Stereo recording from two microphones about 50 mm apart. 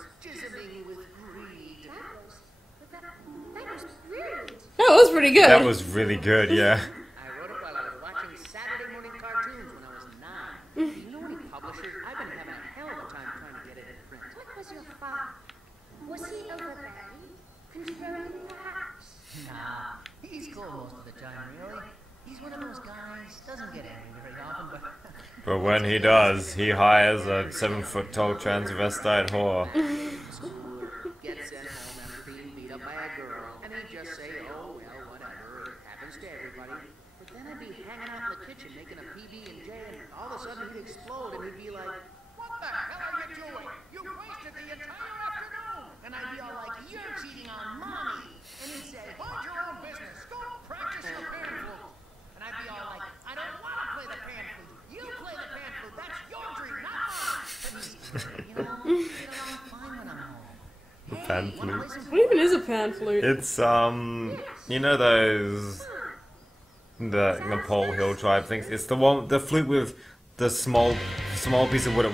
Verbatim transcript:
That was pretty good. That was really good, yeah. I wrote it while I was watching Saturday morning cartoons when I was nine. Do you know any publishers? I've been having a hell of a time trying to get it in print. What was your father? Was he overbearing? Controlling, perhaps? Nah, he's cool most of the time, really. He's one of those guys, doesn't get angry very often, but... But when he does, he hires a seven-foot-tall transvestite whore. Gets sent home after being beat up by a girl, and they just say, oh, well, whatever, it happens to everybody. But then I'd be hanging out in the kitchen making a P B and J, and all of a sudden he'd explode, and he'd be like, what the hell are you doing? You wasted the entire afternoon! And I'd be all like, you're cheating on mommy! And he'd say, mind your own business, go practice the pan flute! And I'd be all like, I don't want to play the pan flute! You play the pan flute, that's your dream, not mine! And he'd say, you know, you know, I'm fine when I'm home. The pan flute. What even is a pan flute? It's, um, you know those, the, the Pole Hill tribe things? It's the one, the flute with the small, small piece of wood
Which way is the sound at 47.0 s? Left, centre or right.
Centre.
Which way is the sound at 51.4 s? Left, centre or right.
Centre.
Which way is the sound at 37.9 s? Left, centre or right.
Centre.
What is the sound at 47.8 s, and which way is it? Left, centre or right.
Crow, centre.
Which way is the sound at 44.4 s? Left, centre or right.
Centre.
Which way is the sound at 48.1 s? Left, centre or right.
Centre.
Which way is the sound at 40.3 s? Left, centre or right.
Centre.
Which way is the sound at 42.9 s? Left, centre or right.
Centre.